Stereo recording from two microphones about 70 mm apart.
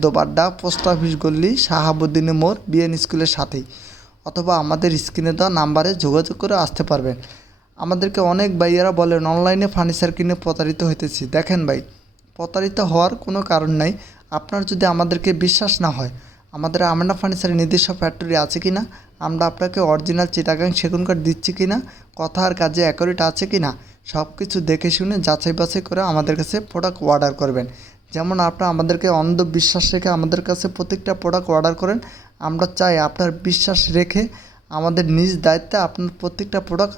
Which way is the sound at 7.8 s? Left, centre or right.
Right.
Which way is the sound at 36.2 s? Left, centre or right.
Right.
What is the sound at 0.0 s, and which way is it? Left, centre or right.
Speech, right.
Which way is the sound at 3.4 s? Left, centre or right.
Right.